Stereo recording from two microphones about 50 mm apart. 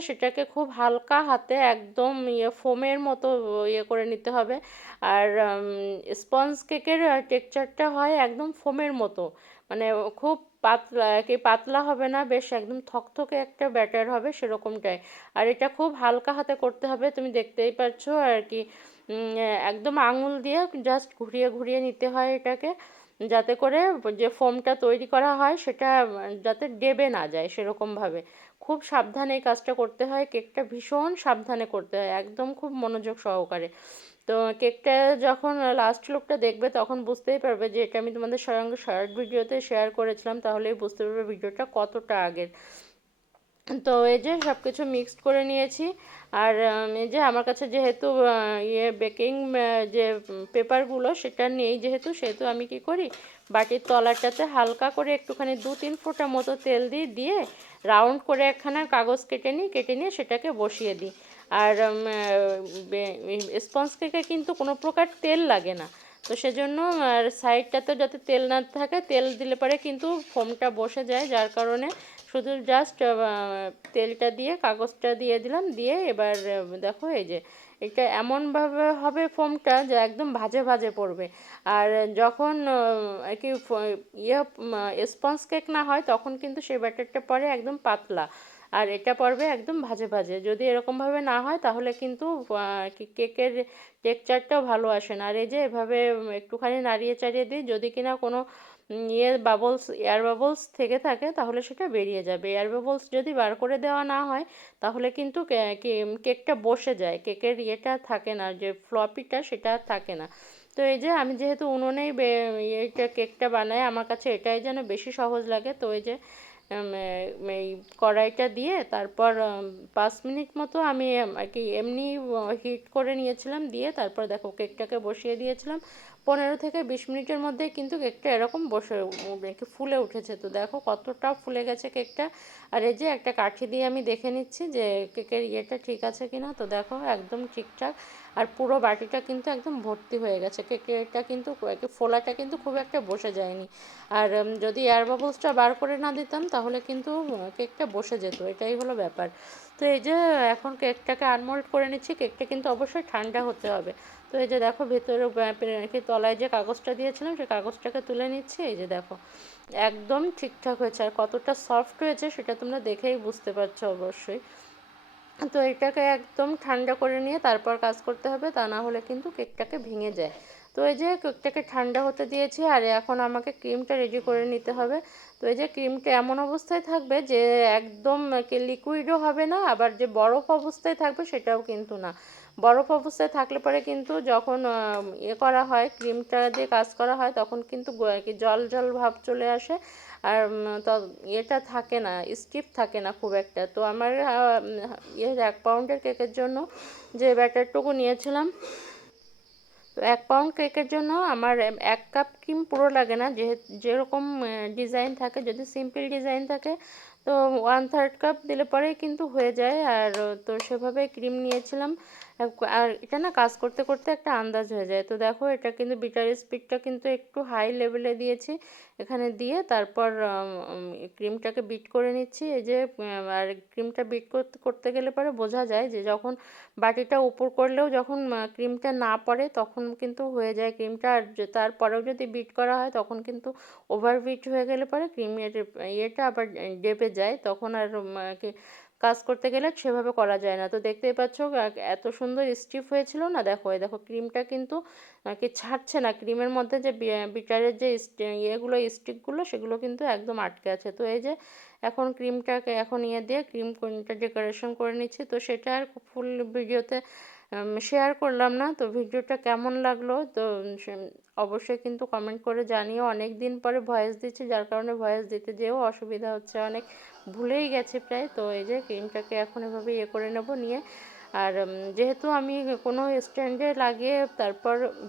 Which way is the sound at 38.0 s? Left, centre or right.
Right.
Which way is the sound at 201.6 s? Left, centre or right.
Right.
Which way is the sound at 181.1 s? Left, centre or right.
Right.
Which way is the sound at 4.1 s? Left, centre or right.
Right.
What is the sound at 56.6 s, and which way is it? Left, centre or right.
Speech, right.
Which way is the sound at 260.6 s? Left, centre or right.
Right.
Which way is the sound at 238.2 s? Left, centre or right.
Right.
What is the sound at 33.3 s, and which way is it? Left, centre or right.
A woman's voice, right.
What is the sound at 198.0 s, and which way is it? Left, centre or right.
A woman's voice, right.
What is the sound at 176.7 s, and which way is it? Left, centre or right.
A woman's voice, right.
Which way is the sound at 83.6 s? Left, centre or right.
Right.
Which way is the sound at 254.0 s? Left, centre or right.
Right.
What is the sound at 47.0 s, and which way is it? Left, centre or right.
Speech, right.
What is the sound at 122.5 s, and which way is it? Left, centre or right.
A woman's voice, right.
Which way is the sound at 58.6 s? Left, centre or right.
Right.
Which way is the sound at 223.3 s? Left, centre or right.
Right.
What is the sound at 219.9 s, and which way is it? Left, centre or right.
A woman's voice, right.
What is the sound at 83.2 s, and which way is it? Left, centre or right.
A woman's voice, right.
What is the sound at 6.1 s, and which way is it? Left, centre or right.
A woman's voice, right.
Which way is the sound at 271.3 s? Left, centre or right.
Right.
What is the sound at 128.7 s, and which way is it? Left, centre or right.
A woman's voice, right.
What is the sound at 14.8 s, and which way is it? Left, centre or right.
A woman's voice, right.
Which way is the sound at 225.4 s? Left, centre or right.
Right.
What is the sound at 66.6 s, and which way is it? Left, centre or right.
Speech, centre.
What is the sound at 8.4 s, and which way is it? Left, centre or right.
A woman's voice, right.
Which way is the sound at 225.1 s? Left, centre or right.
Right.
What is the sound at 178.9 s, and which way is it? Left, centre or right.
Speech, right.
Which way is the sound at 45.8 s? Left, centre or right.
Right.